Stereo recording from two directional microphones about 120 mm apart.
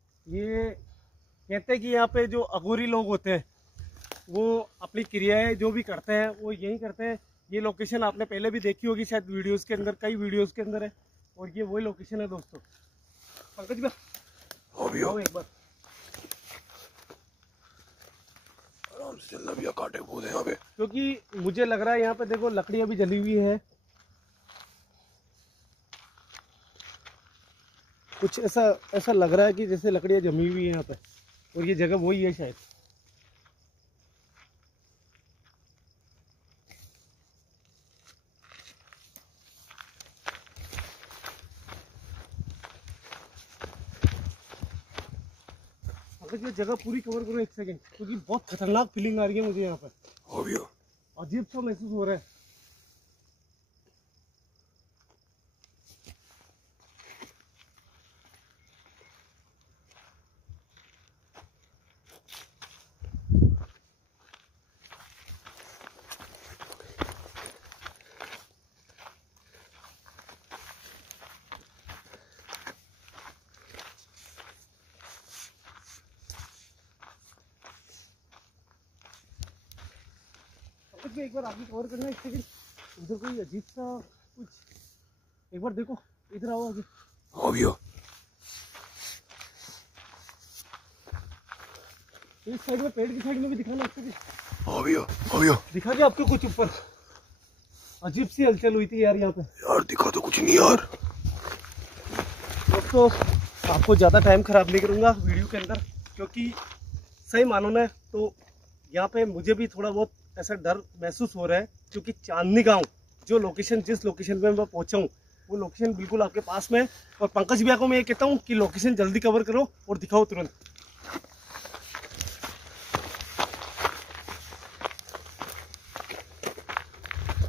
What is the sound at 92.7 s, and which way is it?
Speech, 55° right (ahead or behind).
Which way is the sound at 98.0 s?
35° left (ahead or behind).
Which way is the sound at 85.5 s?
15° left (ahead or behind).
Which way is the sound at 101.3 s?
25° right (ahead or behind).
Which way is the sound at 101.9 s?
5° left (ahead or behind).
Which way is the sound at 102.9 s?
30° left (ahead or behind).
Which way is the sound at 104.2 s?
20° left (ahead or behind).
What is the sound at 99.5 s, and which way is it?
Speech, 25° right (ahead or behind).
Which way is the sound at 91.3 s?
5° left (ahead or behind).